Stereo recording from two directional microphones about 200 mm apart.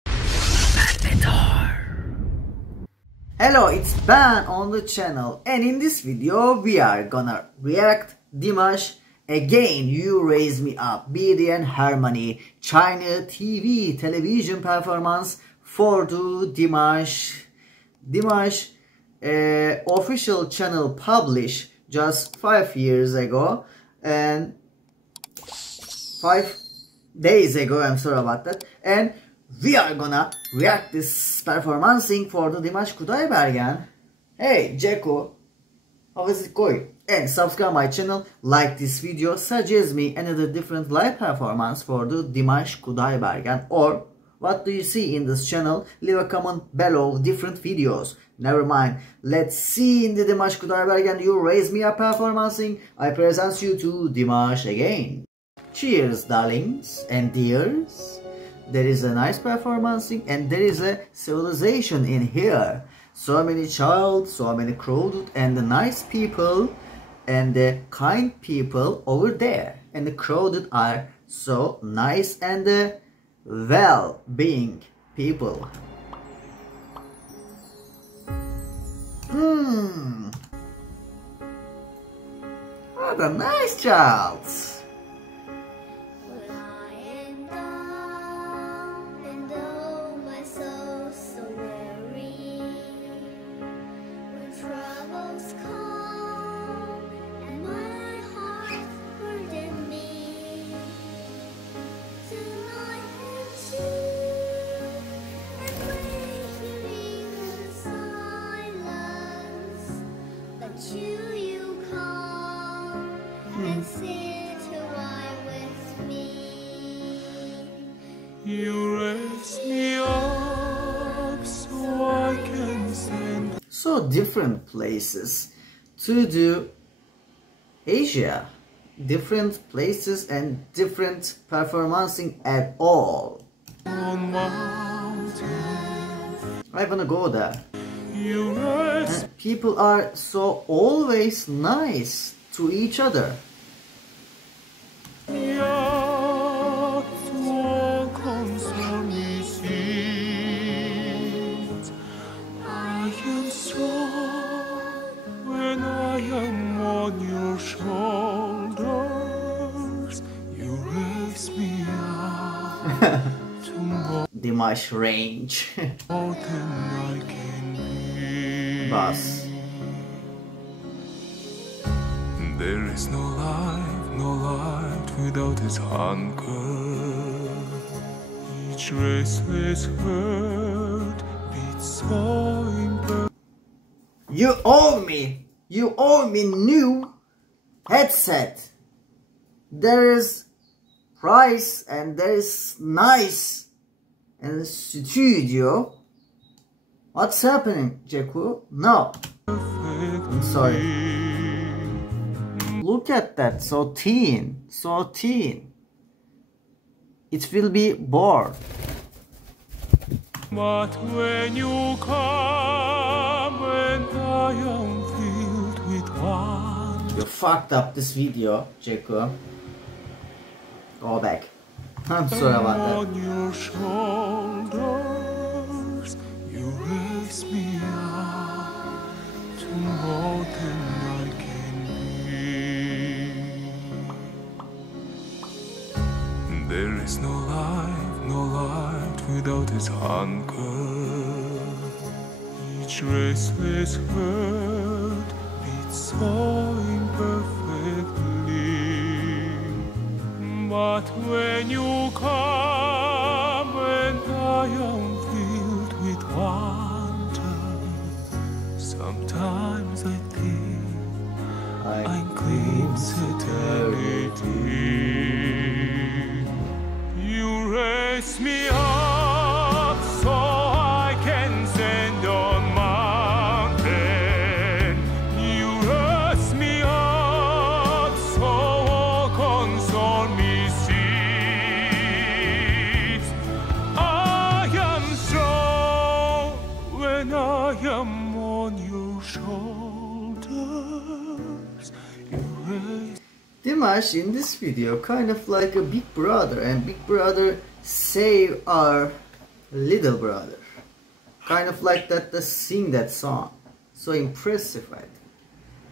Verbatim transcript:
Hello, it's Ben on the channel, and in this video we are gonna react Dimash Again You Raise Me Up, B D and Harmony China T V television performance for the Dimash Dimash uh, official channel published just five years ago and five days ago. I'm sorry about that. And we are gonna react this performancing for the Dimash Kudaibergen. Hey Jeko, how is it going? And subscribe my channel, like this video, suggest me another different live performance for the Dimash Kudaibergen, or what do you see in this channel? Leave a comment below, different videos. Never mind, let's see in the Dimash Kudaibergen You Raise Me Up performancing. I present you to Dimash Again. Cheers darlings and dears. There is a nice performancing and there is a civilization in here. So many child, so many crowded and the nice people and the kind people over there. And the crowded are so nice and the well-being people. Hmm. What a nice child. And sit right with me. You raise me up so I can stand. So different places to do Asia, different places and different performancing at all. On mountain, I wanna go there. You raise. And people are so always nice to each other. Dimash range. Boss. There is no life, no light without its hunger. Each restless heart beats so imperfect. You owe me! You owe me new headset. There is price and there is nice and studio. What's happening, Jeku? No. I'm sorry. Look at that, so thin, so thin. It will be bored. But when you come and I am filled with one. You fucked up this video, Jeku. Go back. I'm sorry about that. On your shoulders, you raise me up to more than I can be. There is no life, no light without its hunger. Each restless heart beats so imperfectly. But when you come and I am filled with wonder, sometimes I think I, I glimpse eternity. You raise me up so I can stand on mountain. You raise me up so all console me. I am on your shoulders. Dimash in this video kind of like a big brother, and big brother save our little brother. Kind of like that, to sing that song. So impressive, I think.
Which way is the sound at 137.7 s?
Centre (ahead or behind).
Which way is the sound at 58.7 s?
15° left (ahead or behind).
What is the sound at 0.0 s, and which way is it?
Whispering, centre (ahead or behind).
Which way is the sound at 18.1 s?
10° left (ahead or behind).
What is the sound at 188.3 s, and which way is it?
Speech, 20° left (ahead or behind).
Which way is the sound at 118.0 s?
Centre (ahead or behind).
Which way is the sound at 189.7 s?
15° left (ahead or behind).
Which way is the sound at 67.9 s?
15° left (ahead or behind).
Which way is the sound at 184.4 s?
5° left (ahead or behind).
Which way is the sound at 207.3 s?
5° left (ahead or behind).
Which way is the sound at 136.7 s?
15° left (ahead or behind).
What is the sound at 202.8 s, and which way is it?
Speech, 10° left (ahead or behind).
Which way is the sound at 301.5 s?
15° left (ahead or behind).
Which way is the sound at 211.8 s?
Centre (ahead or behind).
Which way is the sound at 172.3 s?
Centre (ahead or behind).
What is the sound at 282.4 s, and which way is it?
Music, centre (ahead or behind).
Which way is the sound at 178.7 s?
Centre (ahead or behind).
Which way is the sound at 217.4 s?
20° left (ahead or behind).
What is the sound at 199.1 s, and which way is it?
Music, centre (ahead or behind).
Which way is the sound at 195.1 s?
10° left (ahead or behind).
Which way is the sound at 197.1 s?
20° left (ahead or behind).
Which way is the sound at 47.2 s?
10° left (ahead or behind).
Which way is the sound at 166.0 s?
Centre (ahead or behind).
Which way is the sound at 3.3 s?
15° left (ahead or behind).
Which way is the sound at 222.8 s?
Centre (ahead or behind).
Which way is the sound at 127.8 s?
15° left (ahead or behind).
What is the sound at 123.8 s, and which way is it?
Speech, 15° left (ahead or behind).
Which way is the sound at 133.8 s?
Centre (ahead or behind).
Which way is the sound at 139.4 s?
15° left (ahead or behind).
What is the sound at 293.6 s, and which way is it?
Speech, 15° left (ahead or behind).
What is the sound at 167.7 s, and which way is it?
Music, centre (ahead or behind).